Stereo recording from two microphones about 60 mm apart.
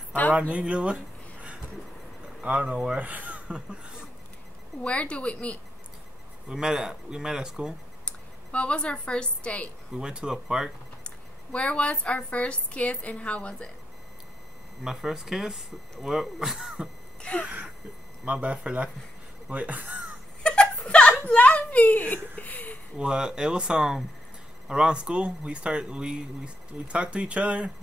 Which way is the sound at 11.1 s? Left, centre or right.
Centre.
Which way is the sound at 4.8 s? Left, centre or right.
Centre.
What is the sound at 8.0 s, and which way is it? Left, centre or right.
Speech, centre.